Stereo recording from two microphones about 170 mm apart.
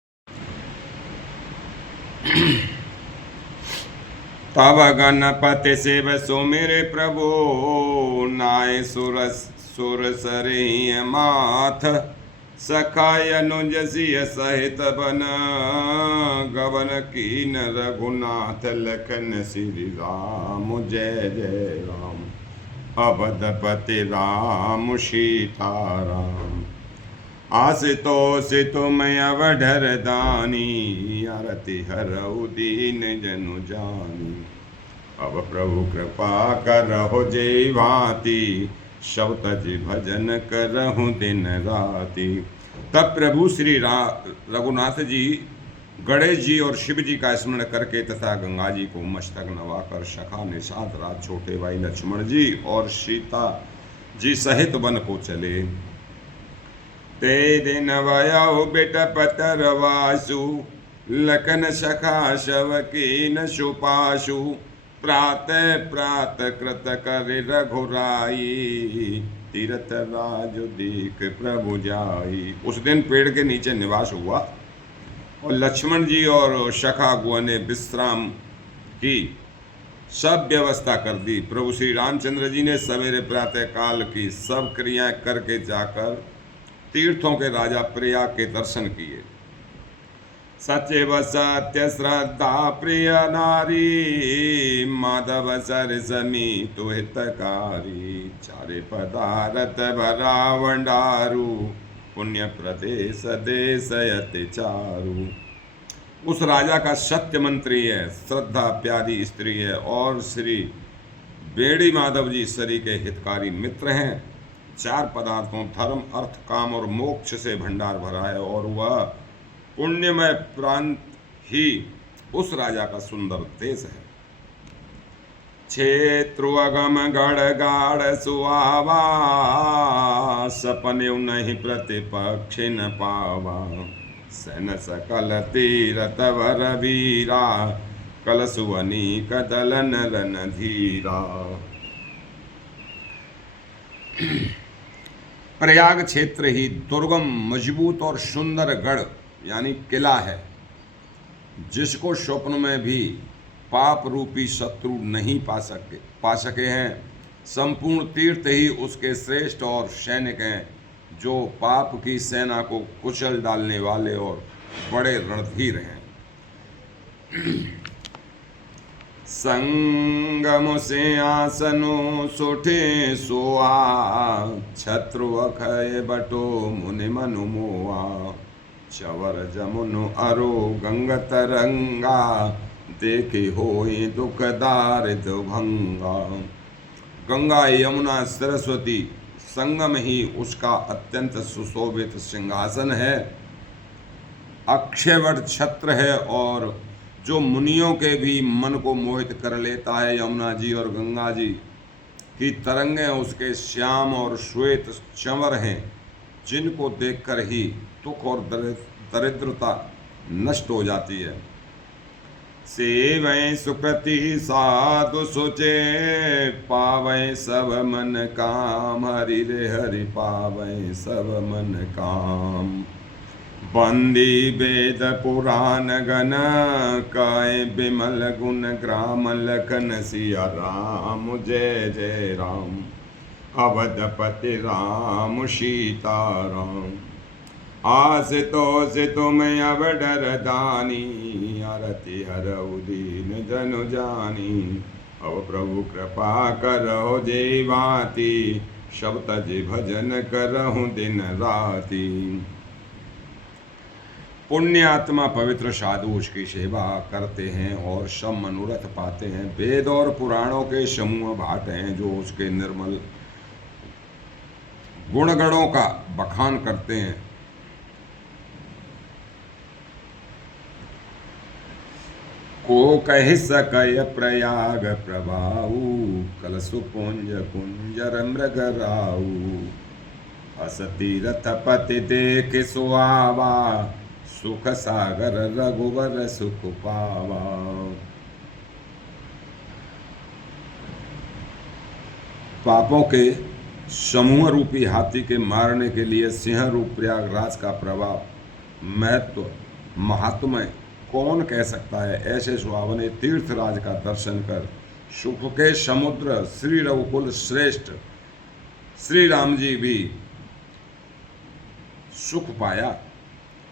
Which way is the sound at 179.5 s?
20° right (ahead or behind).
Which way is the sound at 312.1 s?
15° right (ahead or behind).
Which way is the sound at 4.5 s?
15° right (ahead or behind).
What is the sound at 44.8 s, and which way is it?
A man's voice, 15° right (ahead or behind).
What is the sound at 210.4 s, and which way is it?
Mantra, 20° right (ahead or behind).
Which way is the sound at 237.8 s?
15° right (ahead or behind).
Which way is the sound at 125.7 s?
15° right (ahead or behind).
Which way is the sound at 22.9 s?
20° right (ahead or behind).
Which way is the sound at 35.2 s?
15° right (ahead or behind).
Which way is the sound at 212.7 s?
15° right (ahead or behind).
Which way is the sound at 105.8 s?
15° right (ahead or behind).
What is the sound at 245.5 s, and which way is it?
Mantra, 15° right (ahead or behind).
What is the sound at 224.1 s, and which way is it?
Mantra, 15° right (ahead or behind).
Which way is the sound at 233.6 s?
15° right (ahead or behind).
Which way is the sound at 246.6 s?
15° right (ahead or behind).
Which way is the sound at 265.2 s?
15° right (ahead or behind).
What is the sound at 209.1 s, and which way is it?
A man's voice, 20° right (ahead or behind).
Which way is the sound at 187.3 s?
15° right (ahead or behind).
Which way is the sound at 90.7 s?
15° right (ahead or behind).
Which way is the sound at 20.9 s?
15° right (ahead or behind).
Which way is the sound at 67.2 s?
15° right (ahead or behind).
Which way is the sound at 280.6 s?
15° right (ahead or behind).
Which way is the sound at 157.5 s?
20° right (ahead or behind).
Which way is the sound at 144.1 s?
20° right (ahead or behind).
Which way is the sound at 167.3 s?
15° right (ahead or behind).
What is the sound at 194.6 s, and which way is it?
A man's voice, 15° right (ahead or behind).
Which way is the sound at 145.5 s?
20° right (ahead or behind).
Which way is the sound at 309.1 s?
15° right (ahead or behind).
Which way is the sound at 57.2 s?
15° right (ahead or behind).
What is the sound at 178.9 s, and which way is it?
Speech, 20° right (ahead or behind).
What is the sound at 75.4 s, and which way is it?
Mantra, 15° right (ahead or behind).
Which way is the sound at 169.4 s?
15° right (ahead or behind).